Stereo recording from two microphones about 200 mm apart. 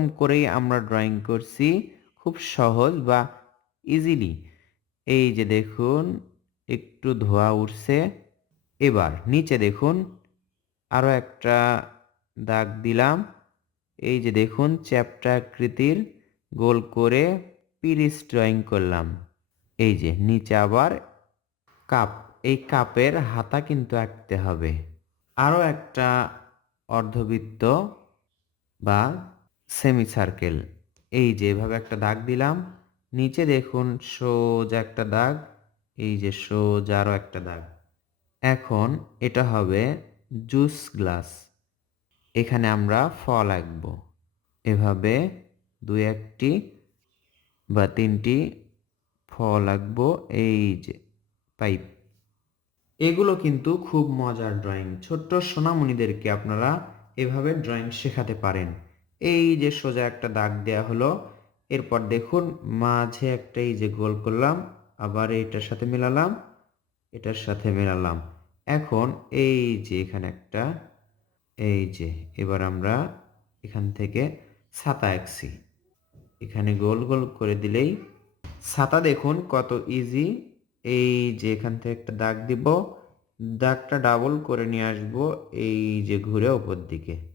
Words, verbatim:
করেই আমরা ড্রয়িং করছি, খুব সহজ বা ইজিলি। এই যে দেখুন একটু ধোঁয়া উঠছে। এবার নিচে দেখুন আরও একটা দাগ দিলাম। এই যে দেখুন চ্যাপ্টা আকৃতির গোল করে পিরিচ ড্রয়িং করলাম। এই যে নিচে আবার কাপ, এই কাপের হাতা কিন্তু আঁকতে হবে। আরও একটা অর্ধবৃত্ত বা সেমি সার্কেল, এই যে এভাবে একটা দাগ দিলাম। নিচে দেখুন সোজা একটা দাগ, এই যে সোজা আরও একটা দাগ। এখন এটা হবে জুস গ্লাস, এখানে আমরা ফল আঁকবো। এভাবে দুই একটি বা তিনটি ফল আঁকবো। এই যে পাইপ, এগুলো কিন্তু খুব মজার ড্রয়িং। ছোট্ট সোনামণিদেরকে আপনারা এভাবে ড্রয়িং শেখাতে পারেন। এই যে সোজা একটা দাগ দেওয়া হলো, এরপর দেখুন মাঝে একটা এই যে গোল করলাম, আবার এটার সাথে মেলালাম, এটার সাথে মেলালাম। এখন এই যে এখানে একটা, এই যে এবার আমরা এখান থেকে ছাতা আঁকছি। এখানে গোল গোল করে দিলেই ছাতা দেখুন কত ইজি। এই যে এখান থেকে একটা দাগ দিব, দাগটা ডাবল করে নিয়ে আসবো, এই যে ঘুরে উপর দিকে।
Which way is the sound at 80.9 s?
30° left (ahead or behind).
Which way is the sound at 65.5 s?
40° left (ahead or behind).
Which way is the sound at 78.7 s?
25° left (ahead or behind).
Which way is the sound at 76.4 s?
45° left (ahead or behind).